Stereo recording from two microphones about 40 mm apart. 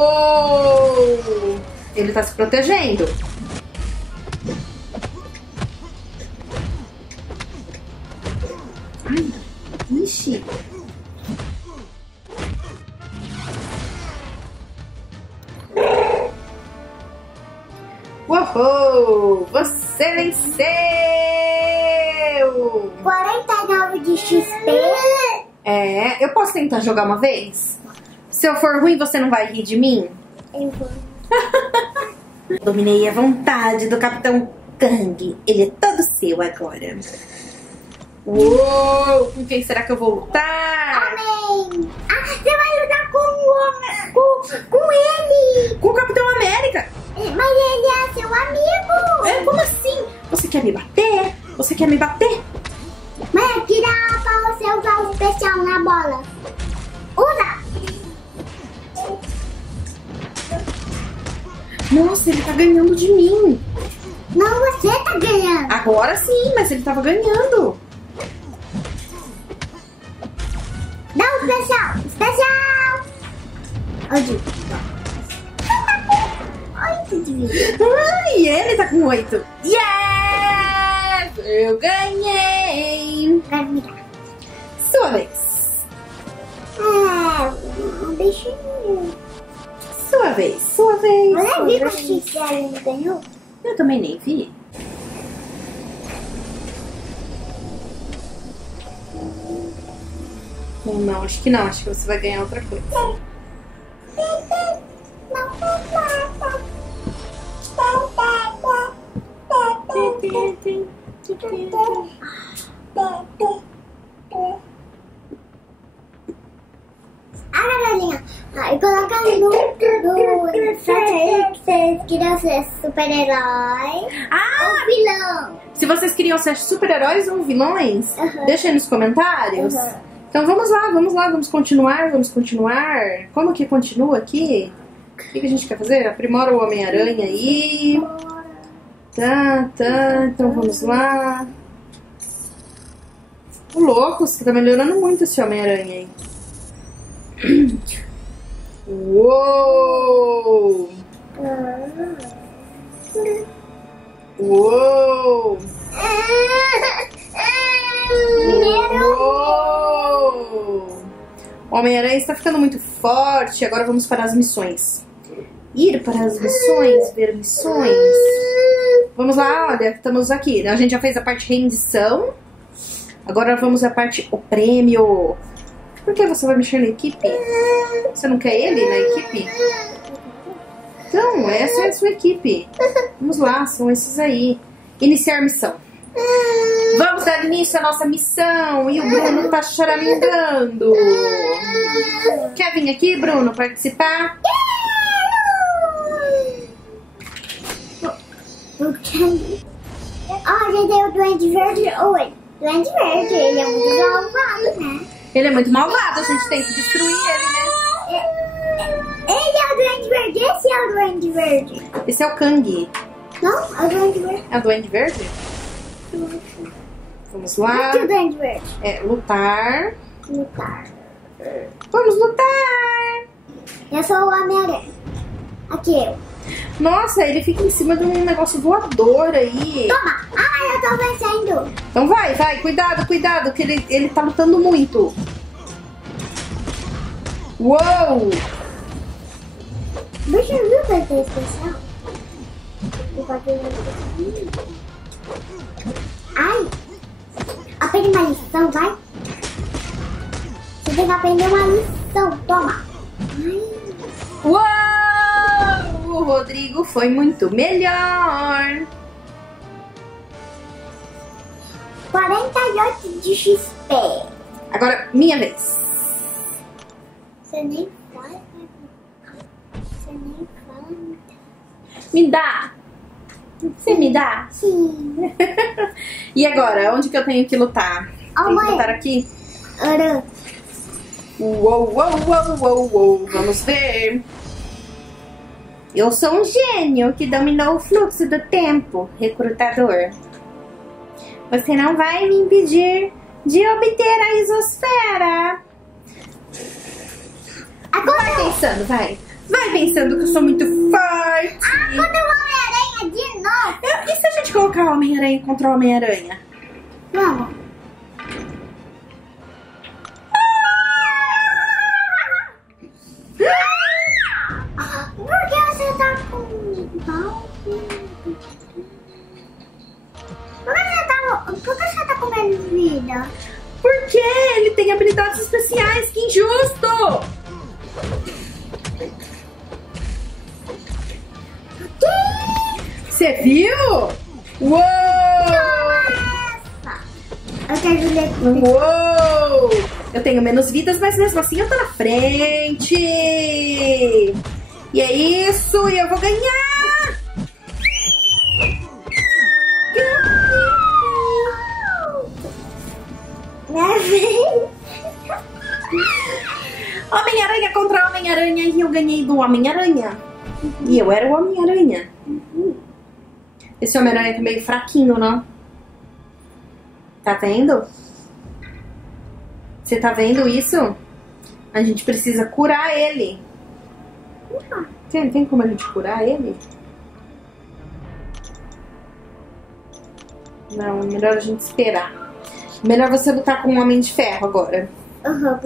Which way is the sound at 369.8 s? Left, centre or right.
Right.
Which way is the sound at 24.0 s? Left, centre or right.
Right.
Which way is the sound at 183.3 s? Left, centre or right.
Right.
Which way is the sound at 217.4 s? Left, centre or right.
Right.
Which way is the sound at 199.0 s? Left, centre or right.
Centre.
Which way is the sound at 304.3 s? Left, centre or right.
Right.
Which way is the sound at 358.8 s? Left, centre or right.
Right.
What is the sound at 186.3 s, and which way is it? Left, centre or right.
Baby cry, right.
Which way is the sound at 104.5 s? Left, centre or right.
Right.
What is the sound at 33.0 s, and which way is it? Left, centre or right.
A child's voice, right.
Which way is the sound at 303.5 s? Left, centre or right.
Right.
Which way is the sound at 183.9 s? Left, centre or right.
Right.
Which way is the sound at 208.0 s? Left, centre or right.
Right.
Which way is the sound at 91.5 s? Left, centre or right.
Centre.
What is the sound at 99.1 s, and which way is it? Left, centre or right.
Music, centre.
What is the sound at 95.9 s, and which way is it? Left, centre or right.
Vehicle, centre.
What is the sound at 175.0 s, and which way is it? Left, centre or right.
Speech, centre.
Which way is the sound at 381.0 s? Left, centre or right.
Centre.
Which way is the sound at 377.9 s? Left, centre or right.
Centre.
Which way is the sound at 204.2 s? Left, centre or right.
Right.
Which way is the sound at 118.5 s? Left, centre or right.
Right.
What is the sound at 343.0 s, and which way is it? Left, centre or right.
A woman's voice, right.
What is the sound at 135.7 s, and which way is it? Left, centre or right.
Speech, centre.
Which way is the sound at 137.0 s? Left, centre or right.
Right.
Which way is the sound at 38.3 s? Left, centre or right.
Centre.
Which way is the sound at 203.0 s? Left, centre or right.
Right.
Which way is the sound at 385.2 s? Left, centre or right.
Right.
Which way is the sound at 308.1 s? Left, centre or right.
Centre.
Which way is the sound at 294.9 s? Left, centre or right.
Right.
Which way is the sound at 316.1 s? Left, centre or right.
Centre.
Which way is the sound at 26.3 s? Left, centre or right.
Right.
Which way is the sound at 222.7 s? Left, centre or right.
Centre.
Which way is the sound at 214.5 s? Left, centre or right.
Right.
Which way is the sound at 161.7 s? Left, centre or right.
Right.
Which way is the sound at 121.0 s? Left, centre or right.
Right.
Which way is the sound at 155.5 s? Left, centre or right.
Right.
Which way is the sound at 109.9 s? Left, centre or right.
Right.